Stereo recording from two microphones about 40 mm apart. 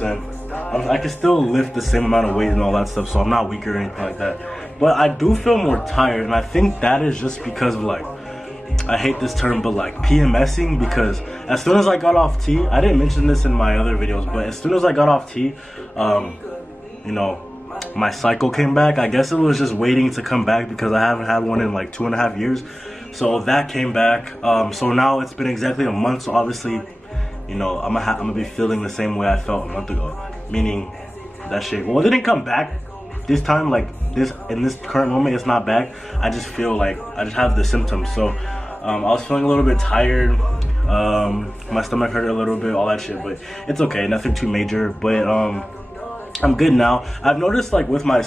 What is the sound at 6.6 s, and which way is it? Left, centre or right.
Speech, centre.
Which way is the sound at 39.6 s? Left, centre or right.
Centre.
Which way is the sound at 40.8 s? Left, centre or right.
Centre.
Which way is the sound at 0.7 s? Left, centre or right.
Centre.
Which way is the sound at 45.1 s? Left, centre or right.
Centre.